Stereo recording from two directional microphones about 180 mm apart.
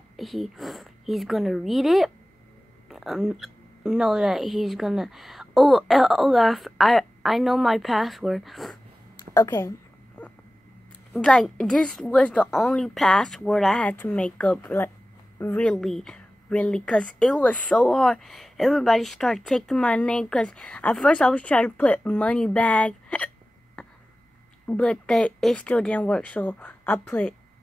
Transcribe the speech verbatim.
he he's gonna read it. Um, know that he's gonna. Oh, oh, I I know my password. Okay. Like, this was the only password I had to make up. Like, really, really, because it was so hard. Everybody started taking my name, because at first I was trying to put money bag, but that it still didn't work. So I put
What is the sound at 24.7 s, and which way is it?
A woman's voice, 5° left (ahead or behind).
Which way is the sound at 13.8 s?
10° left (ahead or behind).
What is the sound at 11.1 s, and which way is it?
A woman's voice, 5° left (ahead or behind).